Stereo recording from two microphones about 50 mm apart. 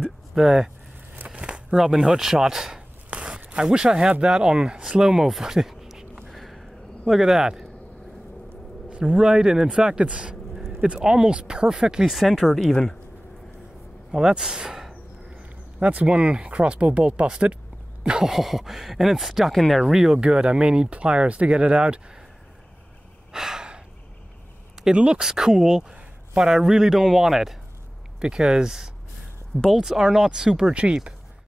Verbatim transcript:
the Robin Hood shot. I wish I had that on slow-mo footage. Look at that. It's right, and in fact it's it's almost perfectly centered even. Well, that's that's one crossbow bolt busted. Oh, and it's stuck in there real good. I may need pliers to get it out. It looks cool, but I really don't want it because bolts are not super cheap.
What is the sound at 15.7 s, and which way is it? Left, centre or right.
Speech, right.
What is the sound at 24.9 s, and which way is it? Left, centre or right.
Speech, right.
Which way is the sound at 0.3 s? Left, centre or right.
Centre.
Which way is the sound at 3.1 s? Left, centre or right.
Centre.